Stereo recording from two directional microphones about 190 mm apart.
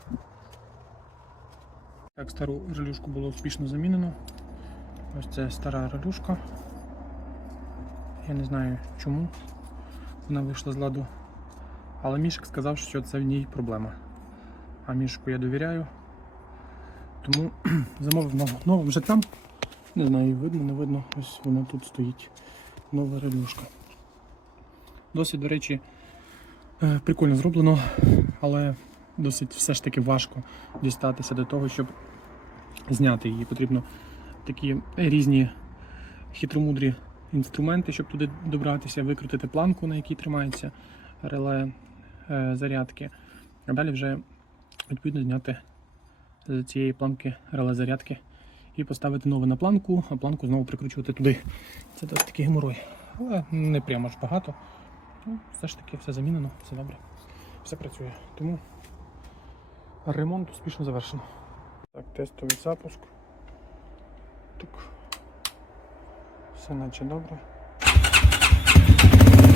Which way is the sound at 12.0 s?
Centre (ahead or behind).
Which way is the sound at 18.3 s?
25° right (ahead or behind).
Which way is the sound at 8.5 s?
Centre (ahead or behind).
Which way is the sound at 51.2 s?
50° right (ahead or behind).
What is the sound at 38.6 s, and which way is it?
Speech, 30° right (ahead or behind).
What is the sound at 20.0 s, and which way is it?
Speech, 35° right (ahead or behind).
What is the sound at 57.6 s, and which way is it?
Speech, 45° right (ahead or behind).